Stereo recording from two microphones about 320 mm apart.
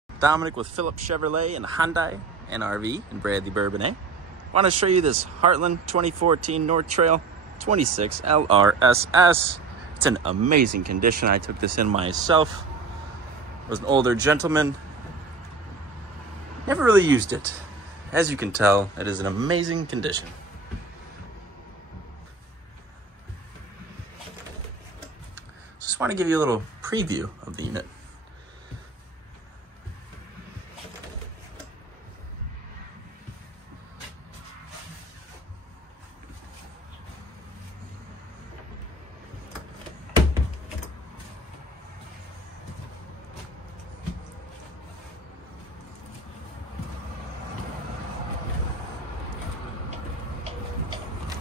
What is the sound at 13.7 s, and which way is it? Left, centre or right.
A man's voice, centre.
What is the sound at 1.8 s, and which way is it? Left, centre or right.
A man's voice, centre.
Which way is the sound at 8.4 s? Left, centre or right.
Centre.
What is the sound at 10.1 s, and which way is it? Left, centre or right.
Speech, right.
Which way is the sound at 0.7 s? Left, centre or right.
Right.